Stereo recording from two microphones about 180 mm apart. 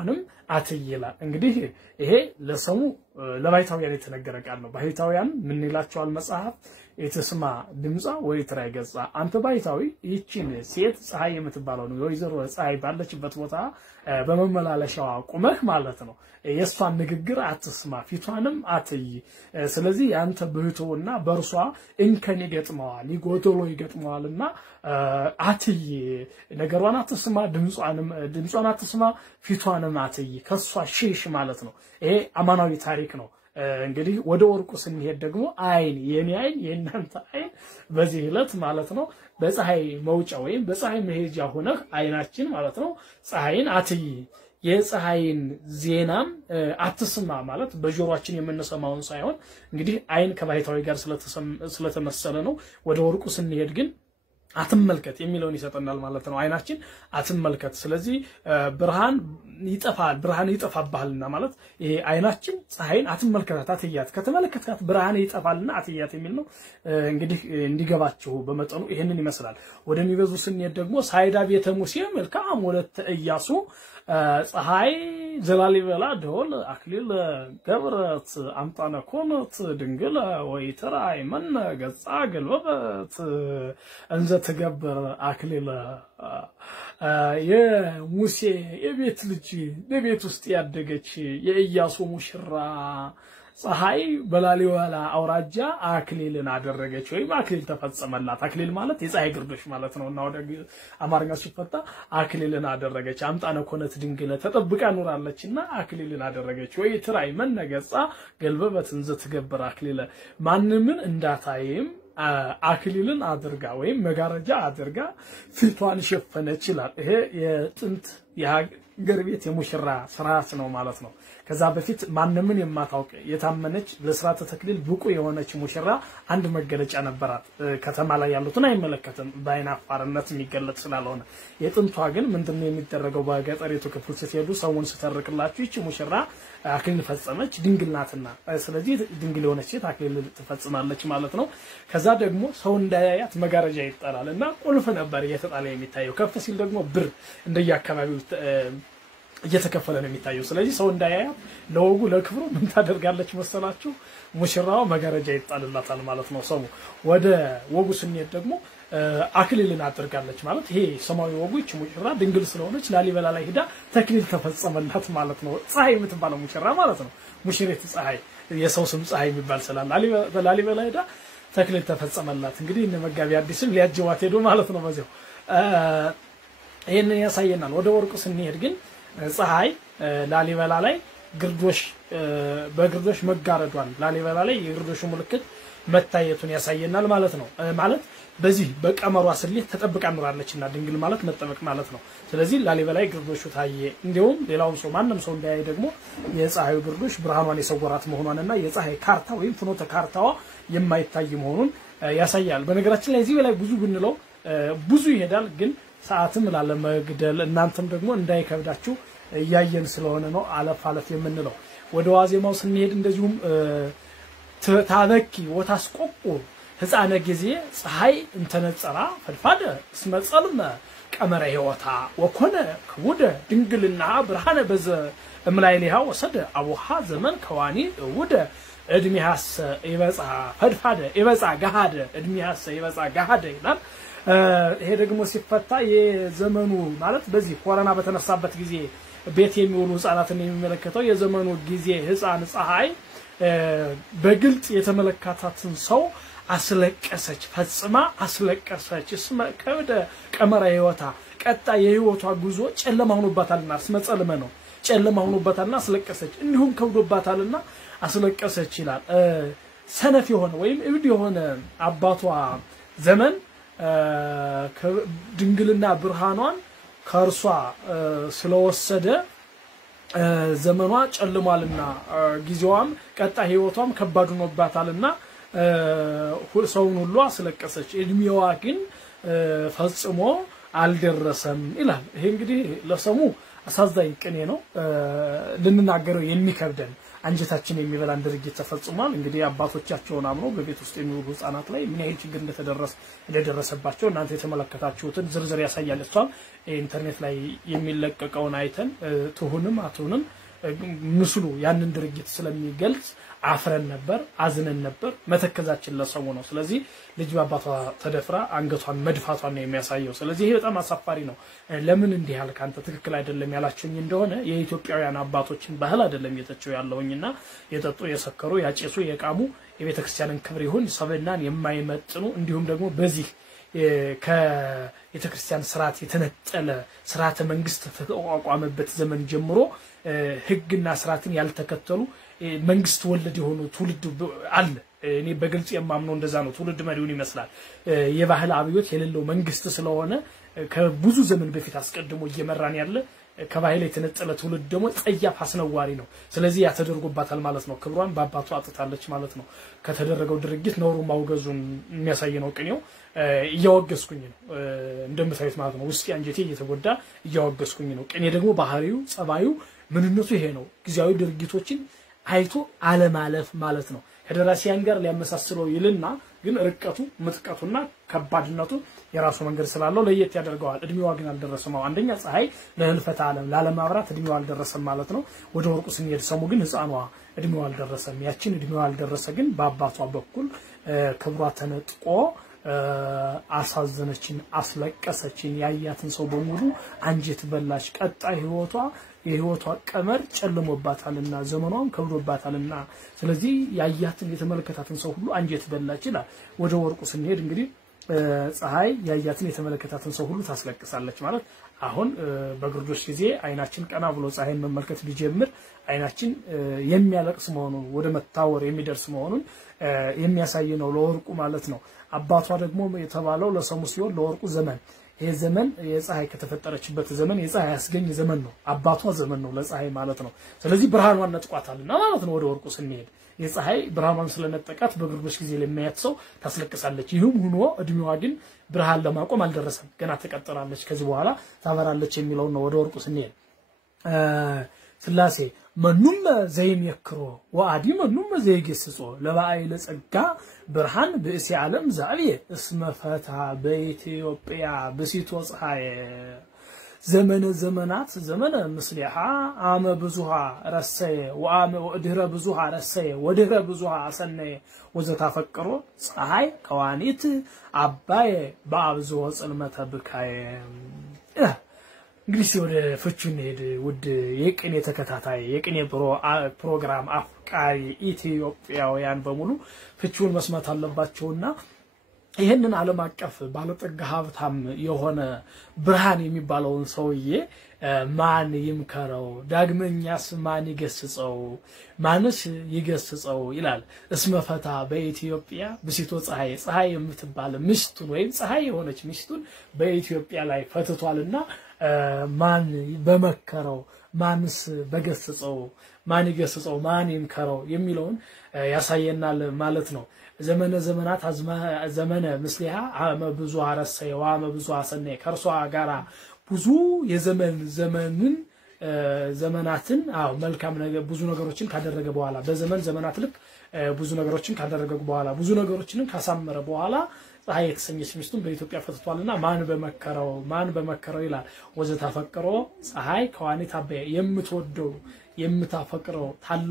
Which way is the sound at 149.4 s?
Centre (ahead or behind).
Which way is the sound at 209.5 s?
15° right (ahead or behind).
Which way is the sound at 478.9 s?
Centre (ahead or behind).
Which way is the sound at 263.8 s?
Centre (ahead or behind).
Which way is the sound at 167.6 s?
10° right (ahead or behind).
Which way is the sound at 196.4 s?
15° right (ahead or behind).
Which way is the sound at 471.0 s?
15° right (ahead or behind).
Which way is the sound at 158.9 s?
5° right (ahead or behind).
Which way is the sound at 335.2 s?
Centre (ahead or behind).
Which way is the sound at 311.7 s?
5° right (ahead or behind).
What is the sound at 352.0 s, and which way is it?
Speech, 10° right (ahead or behind).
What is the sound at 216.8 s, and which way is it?
Speech, centre (ahead or behind).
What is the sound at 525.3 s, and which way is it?
Speech, centre (ahead or behind).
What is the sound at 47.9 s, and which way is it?
Speech, centre (ahead or behind).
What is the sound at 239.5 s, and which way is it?
Speech, 5° right (ahead or behind).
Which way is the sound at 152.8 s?
5° right (ahead or behind).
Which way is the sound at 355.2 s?
Centre (ahead or behind).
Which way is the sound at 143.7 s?
Centre (ahead or behind).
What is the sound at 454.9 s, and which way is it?
Speech, 15° right (ahead or behind).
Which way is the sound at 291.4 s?
15° right (ahead or behind).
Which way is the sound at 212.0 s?
Centre (ahead or behind).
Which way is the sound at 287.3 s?
15° right (ahead or behind).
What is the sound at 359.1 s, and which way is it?
Speech, centre (ahead or behind).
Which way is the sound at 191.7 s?
Centre (ahead or behind).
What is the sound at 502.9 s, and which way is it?
Speech, centre (ahead or behind).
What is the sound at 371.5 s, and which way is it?
Speech, 10° right (ahead or behind).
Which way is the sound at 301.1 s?
5° right (ahead or behind).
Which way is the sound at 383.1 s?
15° right (ahead or behind).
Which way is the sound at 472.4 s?
Centre (ahead or behind).